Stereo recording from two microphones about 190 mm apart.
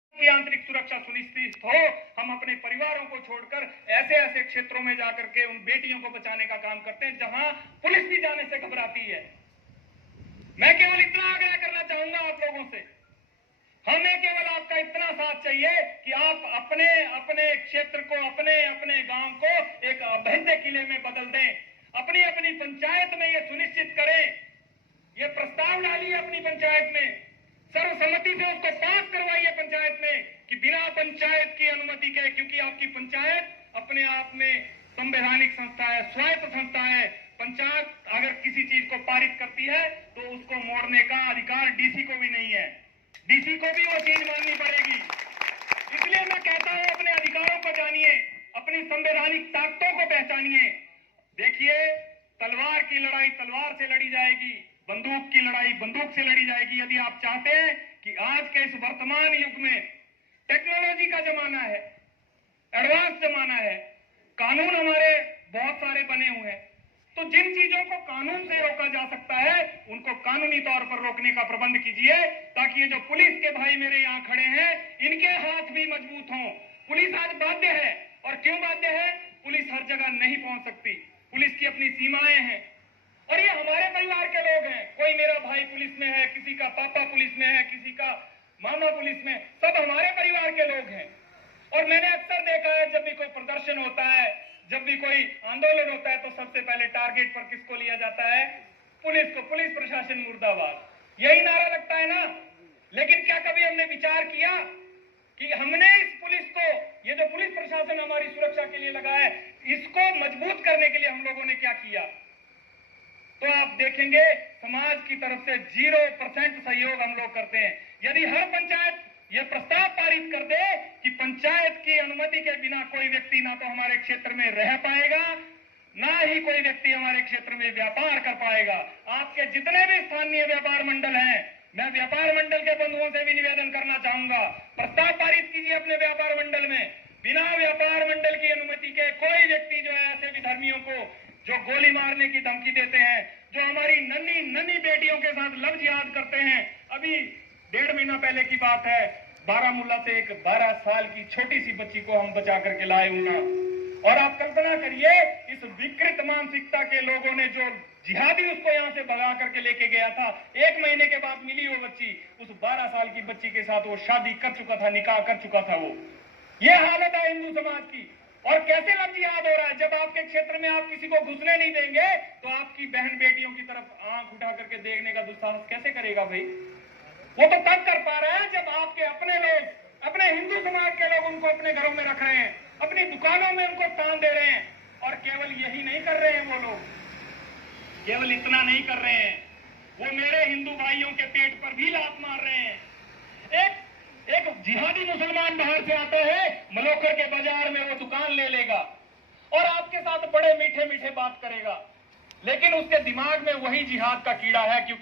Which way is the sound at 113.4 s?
60° right (ahead or behind).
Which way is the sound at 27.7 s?
60° right (ahead or behind).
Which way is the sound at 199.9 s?
30° right (ahead or behind).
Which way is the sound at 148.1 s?
60° right (ahead or behind).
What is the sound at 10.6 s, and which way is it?
A man's voice, 60° right (ahead or behind).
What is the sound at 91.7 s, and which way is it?
A man's voice, 70° right (ahead or behind).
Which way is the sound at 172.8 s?
65° right (ahead or behind).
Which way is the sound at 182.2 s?
65° right (ahead or behind).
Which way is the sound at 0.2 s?
50° right (ahead or behind).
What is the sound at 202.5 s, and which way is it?
A woman's voice, 20° right (ahead or behind).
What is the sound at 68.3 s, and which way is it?
A woman's voice, 50° right (ahead or behind).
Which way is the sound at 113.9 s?
60° right (ahead or behind).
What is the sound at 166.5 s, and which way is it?
A woman's voice, 80° right.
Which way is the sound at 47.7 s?
50° right (ahead or behind).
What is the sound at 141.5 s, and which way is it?
A man's voice, 65° right (ahead or behind).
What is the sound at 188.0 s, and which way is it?
A man's voice, 50° right (ahead or behind).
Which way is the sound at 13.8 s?
60° right (ahead or behind).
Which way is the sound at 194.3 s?
35° right (ahead or behind).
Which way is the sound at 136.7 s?
65° right (ahead or behind).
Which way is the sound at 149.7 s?
70° right (ahead or behind).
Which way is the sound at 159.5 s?
85° right.